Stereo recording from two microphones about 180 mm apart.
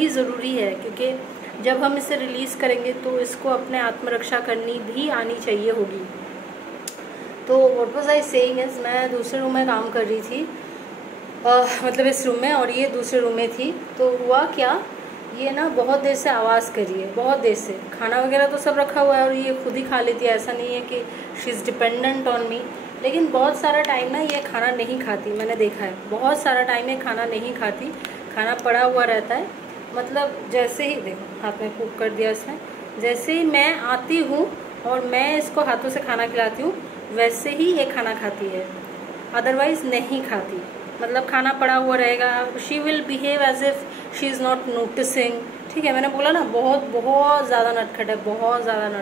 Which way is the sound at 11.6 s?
15° left (ahead or behind).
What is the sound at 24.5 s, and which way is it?
A woman's voice, 10° left (ahead or behind).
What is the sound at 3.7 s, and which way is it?
A woman's voice, 10° left (ahead or behind).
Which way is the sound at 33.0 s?
10° left (ahead or behind).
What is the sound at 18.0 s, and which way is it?
A woman's voice, 10° left (ahead or behind).